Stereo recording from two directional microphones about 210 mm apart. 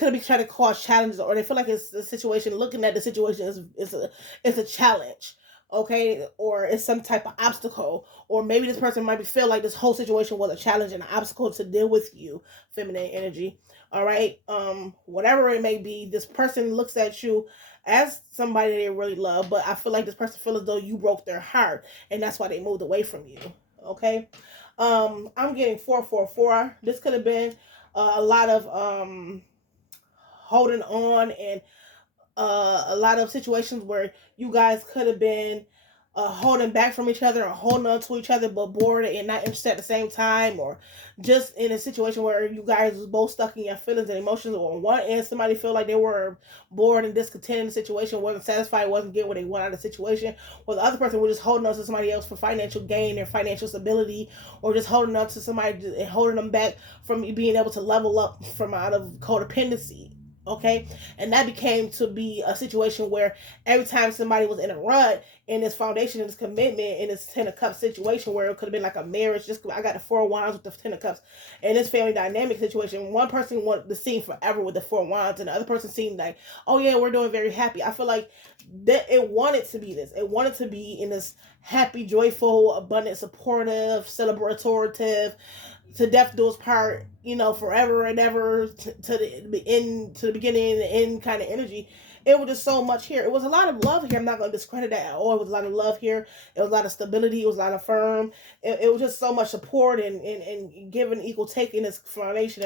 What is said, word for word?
to be trying to cause challenges, or they feel like it's the situation, looking at the situation is, is a, is a challenge. Okay, or it's some type of obstacle, or maybe this person might be feel like this whole situation was a challenge and an obstacle to deal with you, feminine energy. All right, um, whatever it may be, this person looks at you as somebody they really love, but I feel like this person feels as though you broke their heart, and that's why they moved away from you. Okay, um, I'm getting four four four. This could have been uh, a lot of um holding on and. Uh, a lot of situations where you guys could have been uh, holding back from each other or holding on to each other but bored and not interested at the same time, or just in a situation where you guys was both stuck in your feelings and emotions, or on one end somebody felt like they were bored and discontent in the situation, wasn't satisfied, wasn't getting what they want out of the situation, or the other person was just holding on to somebody else for financial gain or financial stability, or just holding on to somebody and holding them back from being able to level up from out of codependency. Okay, and that became to be a situation where every time somebody was in a rut in this foundation, in this commitment, in this Ten of Cups situation, where it could have been like a marriage, just I got the Four of Wands with the Ten of Cups, and this family dynamic situation, one person wanted to seem forever with the Four of Wands, and the other person seemed like, oh yeah, we're doing very happy. I feel like that it wanted to be this. It wanted to be in this happy, joyful, abundant, supportive, celebratory, to death do us part, you know, forever and ever, to, to the end, to the beginning and the end kind of energy. It was just so much here. It was a lot of love here. I'm not going to discredit that at all. It was a lot of love here. It was a lot of stability. It was a lot of firm. It, it was just so much support and, and, and giving equal take in this foundation.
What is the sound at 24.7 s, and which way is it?
Speech, 40° right (ahead or behind).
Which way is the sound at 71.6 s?
35° right (ahead or behind).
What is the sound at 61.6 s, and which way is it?
Speech, 35° right (ahead or behind).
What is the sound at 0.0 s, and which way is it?
Speech, 35° right (ahead or behind).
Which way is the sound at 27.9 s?
35° right (ahead or behind).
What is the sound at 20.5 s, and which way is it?
Speech, 35° right (ahead or behind).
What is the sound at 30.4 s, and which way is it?
Speech, 35° right (ahead or behind).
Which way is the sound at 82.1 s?
35° right (ahead or behind).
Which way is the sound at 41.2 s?
35° right (ahead or behind).